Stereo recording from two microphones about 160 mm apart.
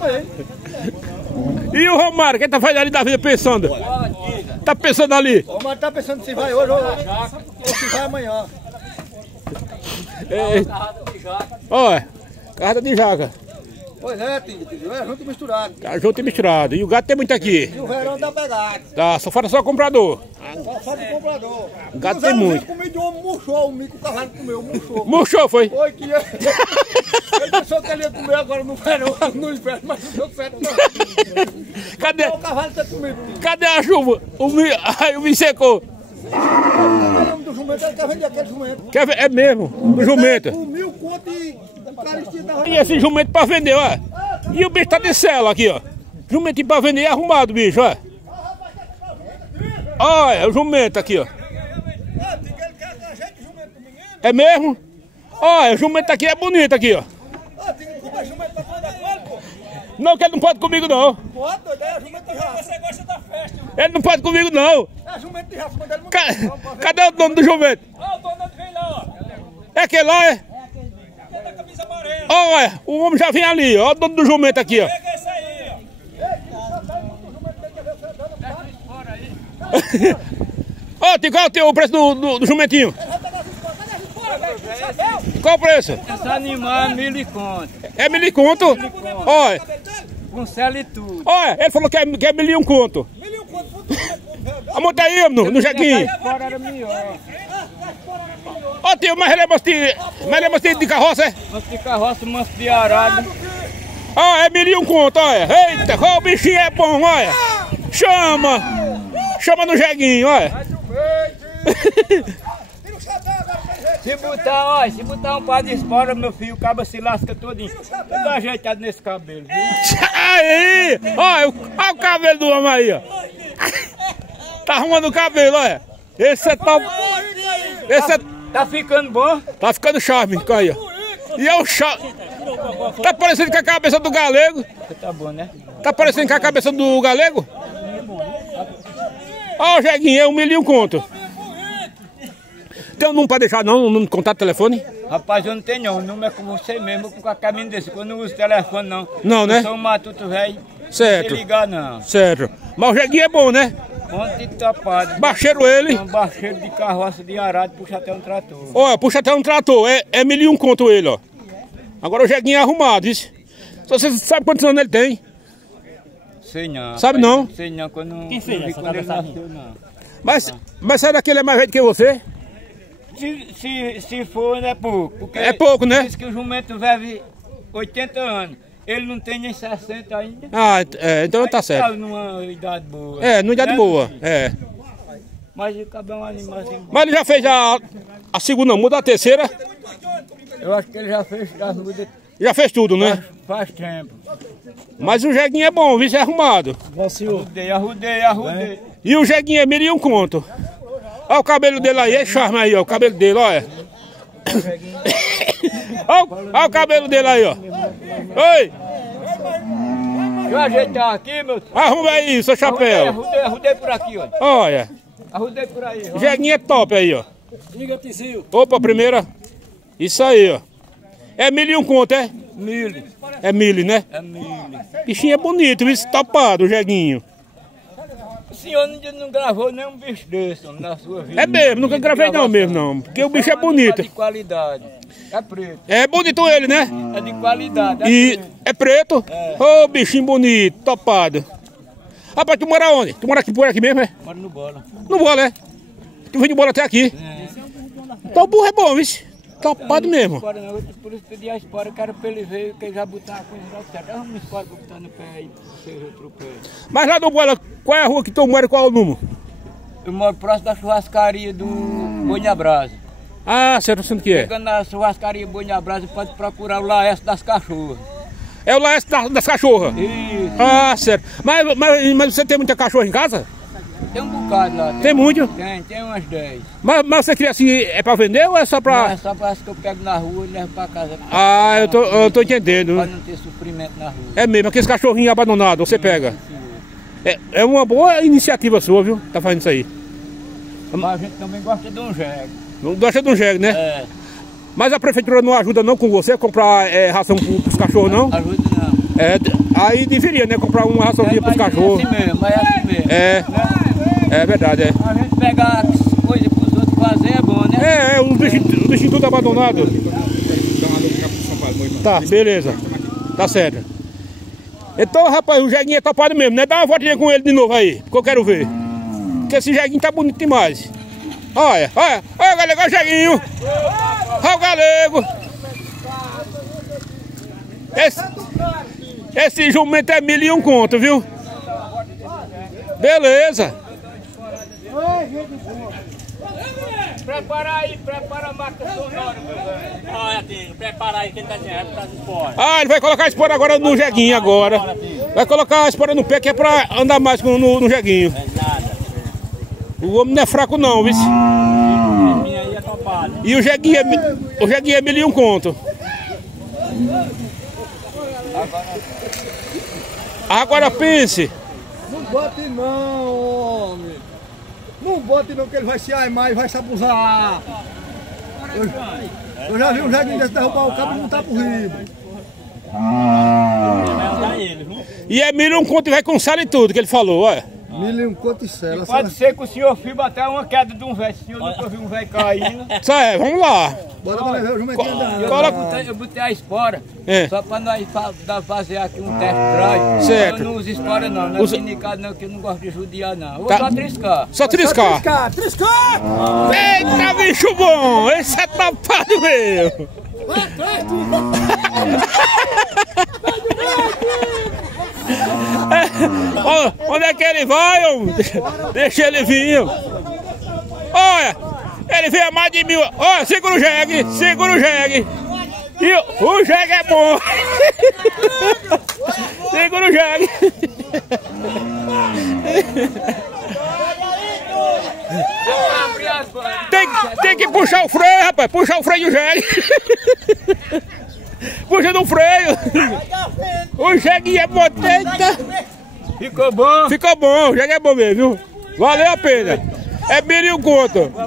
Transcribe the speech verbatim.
E o Romário, quem tá fazendo ali da vida pensando? Tá pensando ali? O Romário tá pensando se vai hoje ou, ou se vai amanhã. Olha, carrada de jaca. Pois é, tio, é junto e misturado. Tá junto e misturado. E o gato tem muito aqui. E o verão dá pegado. Tá, só fora só comprador. Só fora do comprador. O gato tem muito. Comi de homem, murchou, o mico, o cavalo comeu, murchou. Murchou, foi? Foi que ele pensou que ele ia comer agora no verão, no inverno, mas não deu certo não. Cadê? O cavalo tá comido. Cadê a chuva? O mi... Ai, o mi secou. O do jumento, ele quer vender aquele jumento. Quer ver? É mesmo, do jumento. Com mil conto e... E esse jumento pra vender, ó. E o bicho tá de cela aqui, ó. Jumentinho pra vender é arrumado, bicho, ó. Olha, o jumento aqui, ó. É mesmo? Olha, o jumento aqui é bonito aqui, ó. Não, que ele não pode comigo, não. Pode, doido, é jumento de raça. Você gosta da festa. Ele não pode comigo, não. É jumento de raça, mas ele não pode. Cadê o dono do jumento? Ah, o dono vem lá, ó. É aquele lá, é? Da camisa amarela. Olha, o homem já vem ali, ó, o dono do jumento aqui, ó. Pega esse aí, ó. Ó, qual é o preço do, do, do jumentinho? Qual o preço? Esse animal é mil e conto. É mil e conto? Olha. Com selo e tudo. Olha, ele falou que é, que é mil e um conto. Mil e um conto. Amonta aí, no, no jeguinho. Ó, tio, mas ele é manso de, mas ele é de carroça, é? Manso de carroça, manso de arado. Ó, é mil e um conto, olha. Eita, ó, o bichinho é bom, olha. Chama. Chama no jeguinho, olha. Se botar, ó, se botar um par de espora, meu filho, o cabo se lasca todinho. Tudo ajeitado nesse cabelo, viu? Aí! Olha o, olha o cabelo do homem aí, ó. Tá arrumando o cabelo, olha. Esse é top. Esse é... Tá ficando bom? Tá ficando charme, aí, ó. E é o charme. Tá parecendo com a cabeça do galego. Tá bom, né? Tá parecendo com a cabeça do galego? Ó, o jeguinho, é um mil e um conto. Tem um número pra deixar, não? Um número de contato, telefone? Rapaz, eu não tenho não. O número é com você mesmo, com a caminho desse. Eu não uso telefone, não. Não, né? Eu sou um matuto velho. Certo. Não ligar, não. Certo. Mas o jeguinho é bom, né? Onde tapado. Baixeiro ele. Um baixeiro de carroça de arado, puxa até um trator. Olha, puxa até um trator. É, é mil e um conto ele, ó. Agora o jeguinho é arrumado, isso. Você sabe quantos anos ele tem? Sei não. Sabe rapaz, não? Sei não, quando não. Quem fez essa? Quando ele nasceu, não. Mas, mas será que ele é mais velho que você? Se, se, se for, é pouco. É pouco, né? Diz que o jumento vive oitenta anos. Ele não tem nem sessenta ainda. Ah, é, então tá certo. Tá numa idade boa. É, numa idade é, boa, é. Mas o cabelo é um animalzinho. Mas ele já fez a, a segunda muda, a terceira? Eu acho que ele já fez as mudas. Já fez tudo, né? Faz, faz tempo. Mas o jeguinho é bom, viu? É arrumado. Arrudei, arrudei, arrudei. E o jeguinho é mil e um conto. Olha o cabelo dele aí, é charme aí, ó. O cabelo dele, olha. Olha, olha o cabelo dele aí, ó. Oi! Deixa eu ajeitar aqui, meu. Arruma aí, seu chapéu. Arrudei, arrudei por aqui, ó. Olha. Arrudei por aí, ó. Jeguinho é top aí, ó. Diga, Tizinho. Opa, primeira. Isso aí, ó. É mil e um conto, é? Mil. É mil, né? É mil. Bichinho é bonito, isso tapado, o jeguinho. O senhor não gravou nenhum bicho desse na sua vida. É mesmo, nunca gravei não mesmo não, porque o bicho é bonito. É de qualidade, é preto. É bonito ele, né? É de qualidade, é e preto. É preto? Ô, é. Oh, bichinho bonito, topado. Rapaz, tu mora onde? Tu mora aqui por aqui mesmo, é? Moro no Bola. No Bola, é? Tu vem de Bola até aqui? É. Então o burro é bom, viu? Topado mesmo. Por isso pedi a espora, o cara pra ele ver que ele já botar a coisa lá certo. Arruma uma espora pra botar no pé aí, pra você pro pé. Mas lá no Bola, qual é a rua que tu mora e qual é o número? Eu moro próximo da churrascaria do Bonha Brasa. Ah, você tá sendo que é? Chegando na churrascaria Bonha Brasa, pode procurar o Laércio das Cachorras. É o Laércio das, das Cachorras? Isso. Ah, certo. Mas, mas, mas você tem muita cachorra em casa? Tem um bocado lá. Tem, tem muito? Tem, tem umas dez. Mas, mas você cria assim, é pra vender ou é só pra... Não, é só pra que eu pego na rua e levo pra casa. Ah, eu tô, eu tô entendendo. Pra não ter suprimento na rua. É mesmo, aqueles cachorrinhos abandonados, você sim, pega. Sim. É, é uma boa iniciativa sua, viu? Tá fazendo isso aí. Mas a gente também gosta de um jegue. Não gosta de um jegue, né? É. Mas a prefeitura não ajuda não com você a comprar é, ração pros cachorros, não? Ajuda não. É, aí deveria, né? Comprar uma raçãozinha é, pros cachorros. É assim mesmo, é assim mesmo. É. É verdade, é. A gente pegar coisas para os outros fazer é bom, né? É, é, os bichinhos bichinho tudo abandonado. Tá, beleza. Tá certo. Então, rapaz, o jeguinho é topado mesmo, né? Dá uma voltinha com ele de novo aí, que eu quero ver. Porque esse jeguinho tá bonito demais. Olha, olha, olha o galego, olha o jeguinho. Olha o galego. Esse, esse jumento é mil e um conto, viu? Beleza. Prepara aí, prepara a marca sonora, meu velho. Olha, Tinho, prepara aí que ele tá dizendo, tá de espora. Ah, ele vai colocar a espora agora no jeguinho agora. Vai colocar a espora no pé que é pra andar mais no, no, no jeguinho. É nada. O homem não é fraco não, viu? Aí é topado. E o jeguinho é, o jeguinho é mil e um conto. Agora pense. Não bote não, homem. Não bote não que ele vai se armar e vai se abusar. Eu, eu já vi um jeguinho desse derrubar o cabo e montar pro rio. E é mil e um conto e vai com sal e tudo que ele falou, olha. Mil e um conto e sela. Pode ser que o senhor filme até uma queda de um velho. Se o senhor nunca viu um velho caindo. Só é, vamos lá. Bora pra ver o jumentinho andando. Eu botei, eu botei a espora, é. Só pra nós fazer aqui um teste drive. Certo. Eu não uso espora não, não é Usa... indicado não, que eu não gosto de judiar não. Eu vou tá. só triscar. Só triscar? Só triscar, triscar! Ah. Eita, bicho bom! Esse é tapado mesmo! Vai atrás, Onde é que ele vai, homem? Deixa ele vir. Olha, ele vem a mais de mil. Olha, segura o jegue, segura o jegue. E o jegue é bom. Segura o jegue. Tem, tem que puxar o freio, rapaz. Puxar o freio do jegue. Puxa no freio. O jegue é potente. Ficou bom? Ficou bom, o jegue é bom mesmo, viu? Valeu a pena. É mil e um conto.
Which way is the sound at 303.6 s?
15° left (ahead or behind).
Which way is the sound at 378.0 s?
90° right.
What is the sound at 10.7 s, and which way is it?
Speech, 15° left (ahead or behind).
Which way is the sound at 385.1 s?
75° right (ahead or behind).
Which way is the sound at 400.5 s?
30° left (ahead or behind).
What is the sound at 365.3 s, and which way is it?
Speech, 90° right.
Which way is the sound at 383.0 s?
5° right (ahead or behind).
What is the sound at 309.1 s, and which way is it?
Speech, 15° right (ahead or behind).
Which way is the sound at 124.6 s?
5° right (ahead or behind).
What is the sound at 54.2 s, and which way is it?
Speech, 5° right (ahead or behind).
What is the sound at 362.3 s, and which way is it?
A man's voice, 35° right (ahead or behind).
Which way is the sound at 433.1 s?
15° right (ahead or behind).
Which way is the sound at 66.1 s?
5° right (ahead or behind).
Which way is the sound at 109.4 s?
Centre (ahead or behind).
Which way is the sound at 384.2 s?
90° right.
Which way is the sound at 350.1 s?
Centre (ahead or behind).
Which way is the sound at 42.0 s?
90° right.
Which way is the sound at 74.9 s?
55° right (ahead or behind).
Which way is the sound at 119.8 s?
Centre (ahead or behind).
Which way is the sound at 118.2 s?
10° left (ahead or behind).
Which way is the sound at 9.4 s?
5° left (ahead or behind).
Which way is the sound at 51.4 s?
90° right.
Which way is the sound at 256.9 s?
10° left (ahead or behind).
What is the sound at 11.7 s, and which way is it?
Speech, 5° left (ahead or behind).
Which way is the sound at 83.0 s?
30° right (ahead or behind).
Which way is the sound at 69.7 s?
Centre (ahead or behind).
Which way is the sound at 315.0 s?
20° left (ahead or behind).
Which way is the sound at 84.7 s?
15° right (ahead or behind).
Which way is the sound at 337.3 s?
5° left (ahead or behind).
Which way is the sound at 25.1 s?
5° right (ahead or behind).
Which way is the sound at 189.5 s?
90° right.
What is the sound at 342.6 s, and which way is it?
A man's voice, 5° left (ahead or behind).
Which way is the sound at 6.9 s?
15° left (ahead or behind).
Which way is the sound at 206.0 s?
5° left (ahead or behind).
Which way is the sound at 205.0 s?
5° left (ahead or behind).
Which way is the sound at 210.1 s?
60° left (ahead or behind).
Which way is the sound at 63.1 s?
30° right (ahead or behind).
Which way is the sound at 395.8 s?
20° left (ahead or behind).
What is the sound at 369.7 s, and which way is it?
Speech, 90° right.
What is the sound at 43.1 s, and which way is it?
A man's voice, 5° right (ahead or behind).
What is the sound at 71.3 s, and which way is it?
Speech, 40° right (ahead or behind).